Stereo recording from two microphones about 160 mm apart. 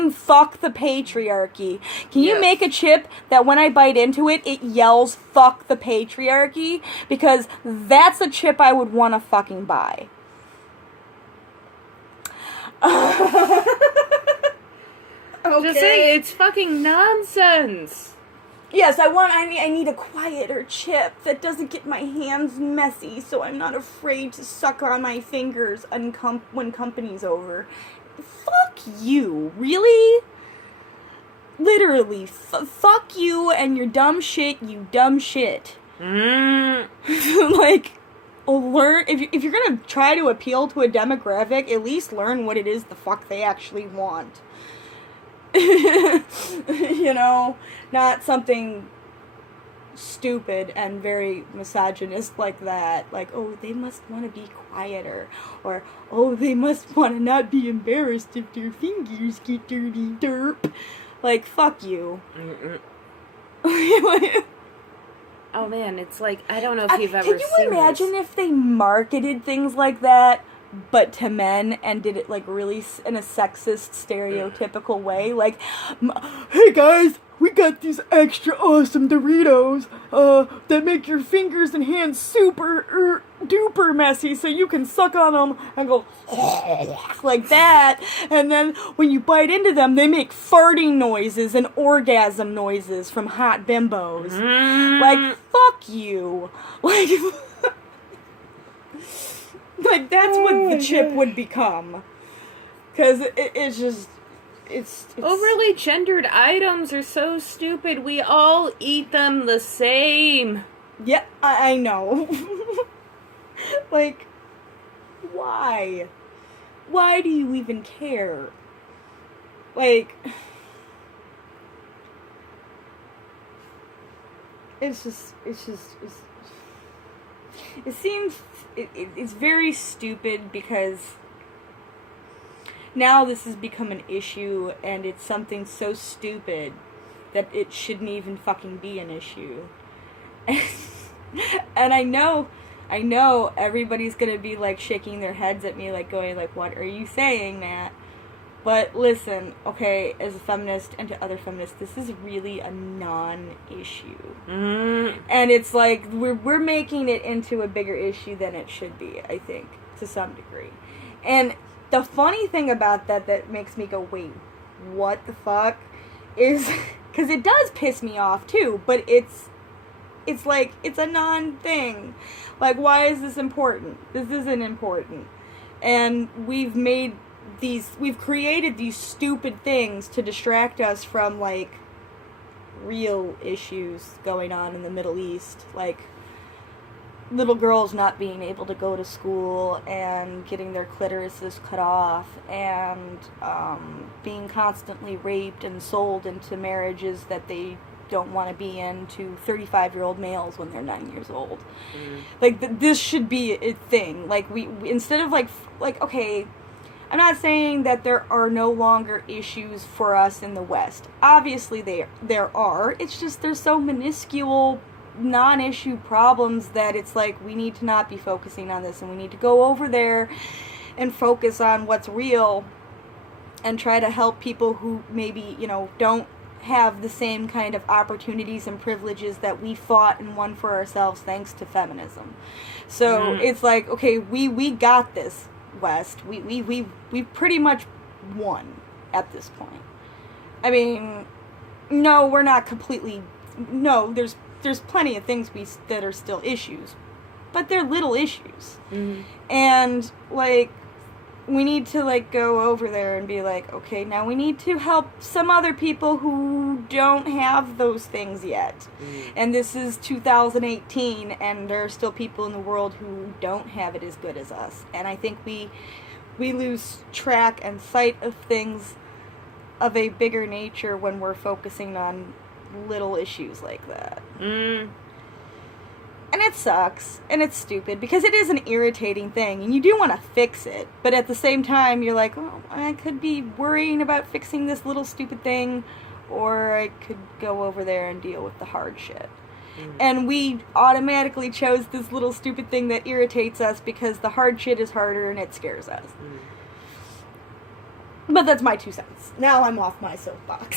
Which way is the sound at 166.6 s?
50° left (ahead or behind).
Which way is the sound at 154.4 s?
50° right (ahead or behind).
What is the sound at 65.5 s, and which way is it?
A woman's voice, 55° right (ahead or behind).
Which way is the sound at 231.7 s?
45° left (ahead or behind).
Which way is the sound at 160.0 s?
50° left (ahead or behind).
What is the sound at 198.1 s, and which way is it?
A woman's voice, 40° left (ahead or behind).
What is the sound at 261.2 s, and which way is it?
Speech, 40° left (ahead or behind).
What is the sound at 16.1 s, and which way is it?
A woman's voice, 55° right (ahead or behind).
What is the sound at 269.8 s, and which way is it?
Speech, 40° left (ahead or behind).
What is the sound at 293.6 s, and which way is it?
Speech, 30° left (ahead or behind).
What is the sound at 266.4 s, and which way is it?
Speech, 50° left (ahead or behind).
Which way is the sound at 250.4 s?
Centre (ahead or behind).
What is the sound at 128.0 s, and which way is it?
Speech, 50° left (ahead or behind).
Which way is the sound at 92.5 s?
35° left (ahead or behind).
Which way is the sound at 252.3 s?
30° left (ahead or behind).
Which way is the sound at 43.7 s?
30° left (ahead or behind).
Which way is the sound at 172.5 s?
35° left (ahead or behind).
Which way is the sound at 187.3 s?
50° left (ahead or behind).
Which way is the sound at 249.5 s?
35° left (ahead or behind).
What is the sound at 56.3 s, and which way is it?
Speech, 45° left (ahead or behind).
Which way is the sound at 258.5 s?
Centre (ahead or behind).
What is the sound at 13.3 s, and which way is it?
A woman's voice, 35° left (ahead or behind).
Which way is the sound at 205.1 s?
35° left (ahead or behind).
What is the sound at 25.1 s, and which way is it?
A woman's voice, 45° left (ahead or behind).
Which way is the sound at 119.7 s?
50° left (ahead or behind).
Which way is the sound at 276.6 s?
35° left (ahead or behind).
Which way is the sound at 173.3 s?
35° left (ahead or behind).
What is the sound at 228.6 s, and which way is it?
A woman's voice, 35° left (ahead or behind).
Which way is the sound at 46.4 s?
45° left (ahead or behind).